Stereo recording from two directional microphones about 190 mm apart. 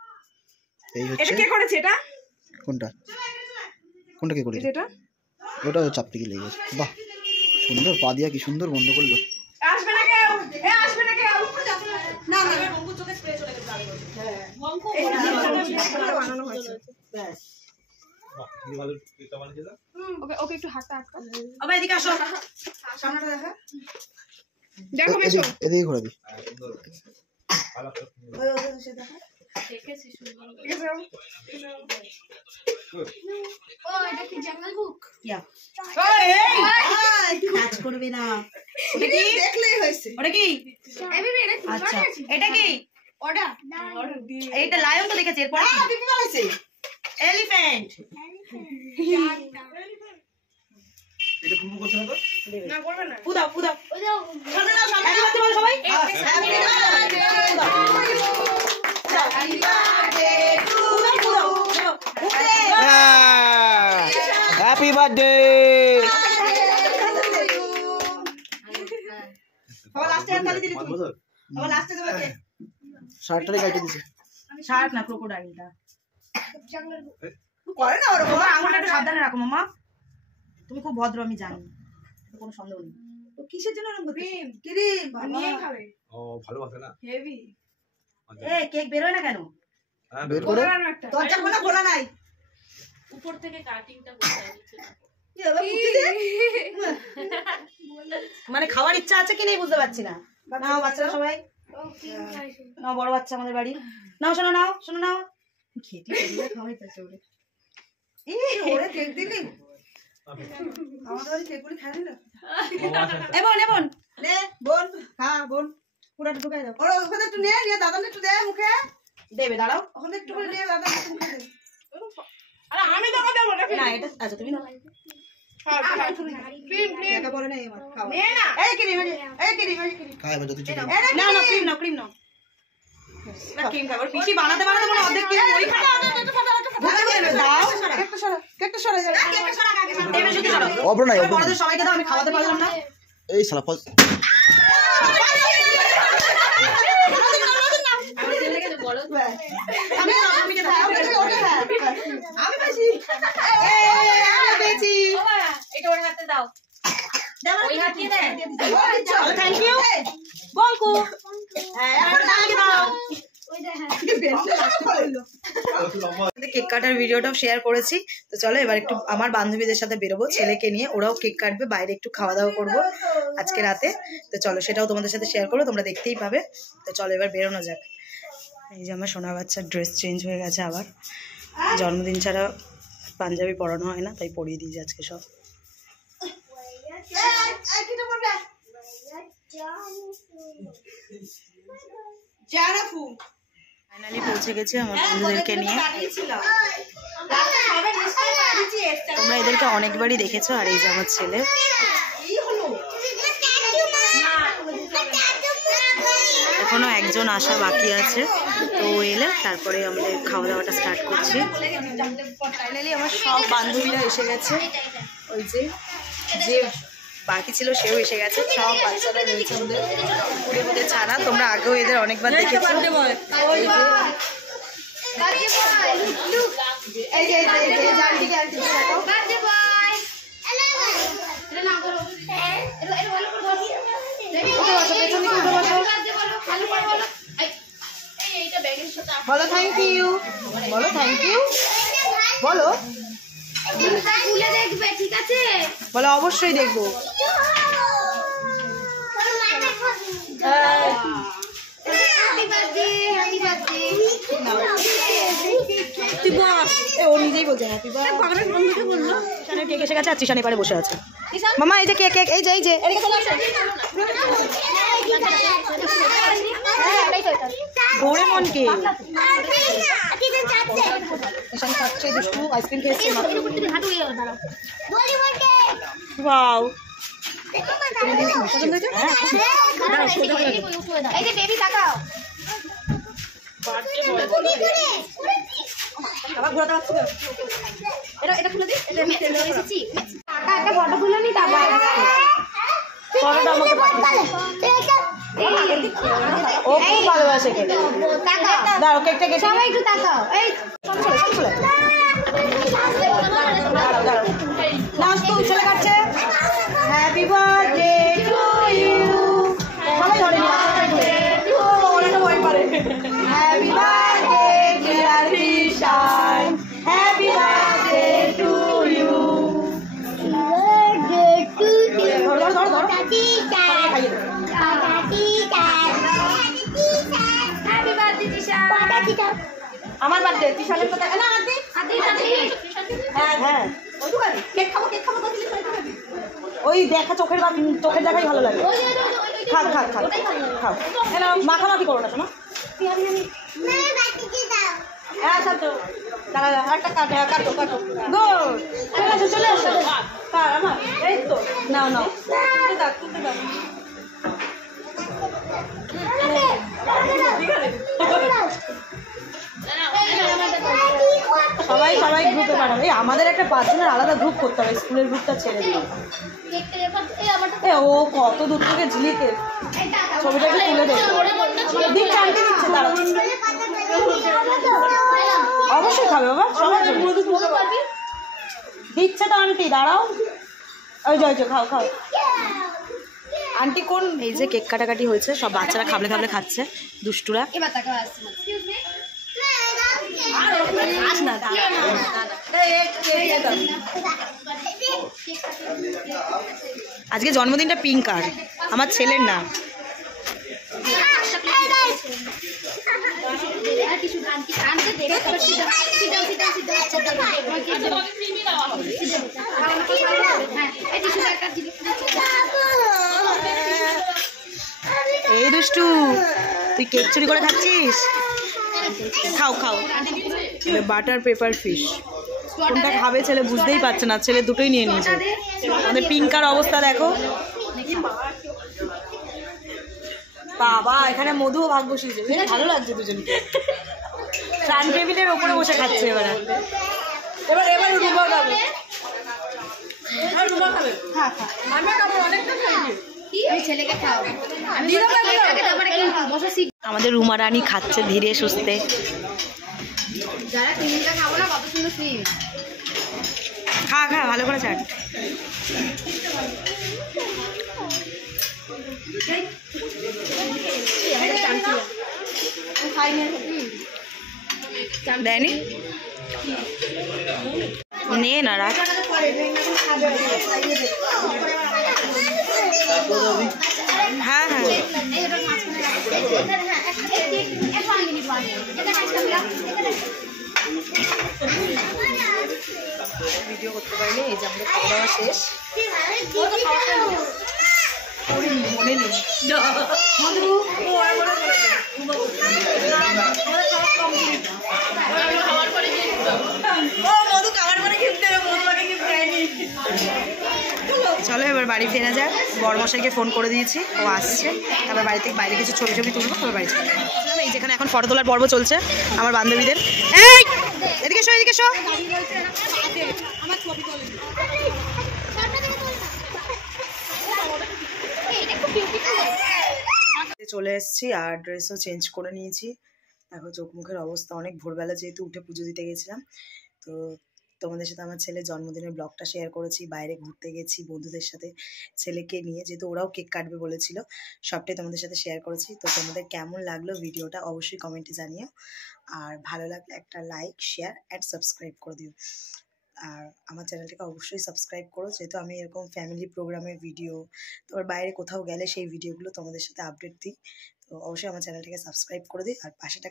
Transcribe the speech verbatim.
এই হচ্ছে এটা কে করেছে এটা কোনটা কোনটা কে করেছে এটা ওটা চাপতে গিয়ে লেগে গেছে বাহ সুন্দর পা দিয়া কি সুন্দর বন্ধ করলো আসবে না কেউ এ আসবে না কেউ না না বঙ্কু চোখে স্প্রে চলে গেছে হ্যাঁ বঙ্কু বানানো হয়েছে ব্যাস বাহ এই ভালো এটা মানে যেটা ওকে ওকে একটু হাতটা আটকা আবার এদিকে আসো সামনেটা দেখা দেখো মেশো এদিকে ঘোরাবি ভালো ওই ওই সে দেখা দেখেছি সুন্দর ও এটা কি জঙ্গল বুক ইয়া ওই এই কাজ করবে না ওটা কি দেখলেই হইছে ওটা কি এবিবি এটা কি আচ্ছা এটা কি ওটা অর্ডার দি এটা লায়ন তো লিখেছে এরপর হ্যাঁ বিপি বলেছে এলিফ্যান্ট এটা ফুমু করছ না তো না করবে না পুদাও পুদাও পুদাও সামনে নাও সামনে হাতে বল সবাই happy birthday to you happy birthday বাবা লাস্টে হাত দিলি তুমি বাবা লাস্টে দেবো কে শার্টটারে কাটে দিছে শার্ট না ক্রোকোডাইলটা করে না ওর বাবা আঙুলটা একটু সাবধানে রাখো মামা তুমি খুব ভদ্র আমি জানি কোনো সন্দেহ নেই তো কিসের জন্য রং করতে ক্রিম বানিয়ে খাবে ও ভালোবাসে না হেভি এই কেক বের হয় না কেন হ্যাঁ বের করো দরজা খোলা খোলা নাই উপর থেকে কাটিংটা করতে দিচ্ছে এ বাবা পুতি দে মানে খাওয়ার ইচ্ছা আছে কি নেই বুঝতে পারছি না নাও বাচ্চারা সবাই নাও বড় বাচ্চা আমাদের বাড়ি নাও শোনো নাও শোনো নাও খেতে দিয়ে খাওয়াইতেছে ওরে এই ওরে কেক দিলি আমাদের বাড়ি কেকগুলি খাই না এ বোন এ বোন নে বোন হ্যাঁ বোন পুরাটা ঢুকাই দাও ওরে ওখানে একটু নে নিয়ে দাদা একটু দে মুখে দেবে দাঁড়াও ওখানে একটু করে নিয়ে দাদা মুখে দে আরে আমি তো দেব না এটা আচ্ছা তুমি নাও হ্যাঁ ক্রিম ক্রিম এটা পরে নাই আমার খাও নে না এই ক্রিম এই ক্রিম এই ক্রিম খাই বাদ তুই না না ক্রিম নাও ক্রিম নাও না ক্রিম খাও পিসি বানাতে বানাতে মনে অর্ধেক ক্রিম ওই খাও একটু ফাটা একটু ফাটা দাও কেকটা সরা কেকটা সরা যাবে কেকটা সরা আগে টেবিল শুধু সরা অবর নাই অবর বড়দের সবাইকে দাও আমি খাওয়াতে পারলাম না এই শালা ফল আমি দিলে কেন বলো আমি আমি কে দাও আমি পাইছি এই আমি পেয়েছি বাবা এটা ওর হাতে দাও ওই হাত দিয়ে দে ও থ্যাংক ইউ বঙ্কু এখন আমাকে দাও ওই দেখো কেক কাটার ভিডিওটাও শেয়ার করেছি তো চলো এবার একটু আমার বান্ধবীদের সাথে বেরোবো ছেলেকে নিয়ে ওরাও কেক কাটবে বাইরে একটু খাওয়া দাওয়া করবো আজকে রাতে তো চলো সেটাও তোমাদের সাথে শেয়ার করবো তোমরা দেখতেই পাবে তো চলো এবার বেরোনো যাক এই যে আমার সোনা বাচ্চার ড্রেস চেঞ্জ হয়ে গেছে আবার জন্মদিন ছাড়া পাঞ্জাবি পরানো হয় না তাই পরিয়ে দিয়েছি আজকে সব ফাইনালি পৌঁছে গেছি আমার বন্ধুদেরকে নিয়ে তোমরা এদেরকে অনেকবারই দেখেছো আর এই যে আমার ছেলে এখনো একজন আসা বাকি আছে তো এলে তারপরে আমাদের খাওয়া দাওয়াটা স্টার্ট করছি ফাইনালি আমার সব বান্ধবীরা এসে গেছে ওই যে যে বাকি ছিল সেও এসে গেছে সব বাচ্চারা রয়েছে ওদের পুরে পুরে ছাড়া তোমরা আগেও এদের অনেকবার দেখেছো বলো থ্যাংক ইউ বলো থ্যাংক ইউ বলো দেখবে ঠিক আছে বলো অবশ্যই দেখবো ও নিজেই বলছে হ্যাপি বার্থডে কেক এসে গেছে আর তৃষান এপারে বসে আছে মামা এই যে কেক কেক এই যে এই যে দৌড়ে মন কে আইসক্রিম খেয়েছি ওয়াও পছন্দ হয়েছে বাজে বল বল বাবা ঘোরাতে পারছিস এটা এটা খুলে দে এটা আমি তেল এসেছি টাকা একটা ফটো তুলে নি তারপর ফটোটা আমাকে পাঠিয়ে ও খুব ভালোবাসে কেক টাকা দাও কেকটা কেটে সবাই একটু তাকাও এই চলে চলে দাঁড়াও দাঁড়াও নাচ তো চলে যাচ্ছে হ্যাপি বার্থডে টু ইউ সবাই ধরে নিয়ে ওটা বই পারে happy birthday dear Rishan happy birthday to you birthday to you ধর ধর ধর ধর টাটি টাটি টাটি হ্যাপি বার্থডে রিশান টাটি টাটি আমার বার্থডে রিশানের কথা না আদি আদি আদি হ্যাঁ হ্যাঁ ওই দোকানে কেক খাবো কেক খাবো বলছিস ওই দোকানে ওই দেখা চোখের চোখের দেখাই ভালো লাগে খাও খাও খাও খাও এলা মাখামাখি করো না শোনো না বাটিতে দাও হ্যাঁ সব তো দাঁড়া একটা কাটো কাটো কাটো গো চলে আসো চলে আসো কার আমার এই তো নাও নাও তুই দাও তুই দাও সবাই সবাই গ্রুপে পাঠাবে আমাদের একটা পাঁচজনের আলাদা গ্রুপ করতে হবে স্কুলের গ্রুপটা ছেড়ে দিয়ে ও কত দূর থেকে ঝিলিকে ছবিটাকে তুলে দেবে দিচ্ছে আনতে দিচ্ছে তারা অবশ্যই খাবে বাবা সবার জন্য দিচ্ছে তো আন্টি দাঁড়াও ওই জয় খাও খাও আন্টি কোন এই যে কেক কাটাকাটি হয়েছে সব বাচ্চারা খাবলে খাবলে খাচ্ছে দুষ্টুরা আজকে জন্মদিনটা পিঙ্কার আমার ছেলের না এই দুষ্টু তুই কেক চুরি করে খাচ্ছিস খাও খাও বাটার পেপার ফিশ কোনটা খাবে ছেলে বুঝতেই পারছে না ছেলে দুটোই নিয়ে নিয়েছে আমাদের পিঙ্কার অবস্থা দেখো বাবা এখানে মধুও ভাগ বসিয়েছে ভালো লাগছে দুজনকে ট্রান টেবিলের ওপরে বসে খাচ্ছে এবারে এবার এবার রুবা খাবে আর রুবা খাবে হ্যাঁ আমি খাবো অনেকটা খাই এই ছেলেকে খাও আমাদের রুমা রানী খাচ্ছে ধীরে সুস্থে যারা ক্রিমটা খাবো না কত সুন্দর ক্রিম খা খা ভালো করে চাট দেয়নি নিয়ে না রাখ হ্যাঁ হ্যাঁ ভিডিও করতে পারিনি এই যে আমাদের খাওয়া দাওয়া শেষ মনে নেই চলো এবার বাড়ি ফেরা যাক বড়মশাইকে ফোন করে দিয়েছি ও আসছে তারপর বাড়ি থেকে বাইরে কিছু ছবি ছবি তুলবো তারপর বাড়ি যাবো এই যেখানে এখন ফটো তোলার পর্ব চলছে আমার বান্ধবীদের এই এদিকে এসো এদিকে এসো চলে এসেছি আর ড্রেসও চেঞ্জ করে নিয়েছি দেখো চোখ মুখের অবস্থা অনেক ভোরবেলা যেহেতু উঠে পুজো দিতে গেছিলাম তো তোমাদের সাথে আমার ছেলের জন্মদিনের ব্লগটা শেয়ার করেছি বাইরে ঘুরতে গেছি বন্ধুদের সাথে ছেলেকে নিয়ে যেহেতু ওরাও কেক কাটবে বলেছিল সবটাই তোমাদের সাথে শেয়ার করেছি তো তোমাদের কেমন লাগলো ভিডিওটা অবশ্যই কমেন্টে জানিও আর ভালো লাগলে একটা লাইক শেয়ার অ্যান্ড সাবস্ক্রাইব করে দিও আর আমার চ্যানেলটাকে অবশ্যই সাবস্ক্রাইব করো যেহেতু আমি এরকম ফ্যামিলি প্রোগ্রামের ভিডিও তোমার বাইরে কোথাও গেলে সেই ভিডিওগুলো তোমাদের সাথে আপডেট দিই তো অবশ্যই আমার চ্যানেলটাকে সাবস্ক্রাইব করে দিই আর পাশে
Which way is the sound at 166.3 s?
15° right (ahead or behind).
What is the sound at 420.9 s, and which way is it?
Speech, 20° left (ahead or behind).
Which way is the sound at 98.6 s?
15° right (ahead or behind).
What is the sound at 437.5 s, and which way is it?
Speech, 30° right (ahead or behind).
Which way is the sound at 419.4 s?
30° right (ahead or behind).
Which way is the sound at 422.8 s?
15° right (ahead or behind).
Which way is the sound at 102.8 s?
5° left (ahead or behind).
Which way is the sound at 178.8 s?
10° right (ahead or behind).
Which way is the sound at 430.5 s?
15° right (ahead or behind).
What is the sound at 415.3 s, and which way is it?
A man's voice, 20° right (ahead or behind).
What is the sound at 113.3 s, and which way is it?
A child's voice, 50° right (ahead or behind).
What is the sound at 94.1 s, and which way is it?
Speech, 60° right (ahead or behind).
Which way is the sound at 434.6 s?
10° right (ahead or behind).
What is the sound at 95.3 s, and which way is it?
A child's voice, 50° right (ahead or behind).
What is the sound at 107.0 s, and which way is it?
Speech, 40° right (ahead or behind).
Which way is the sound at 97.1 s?
Centre (ahead or behind).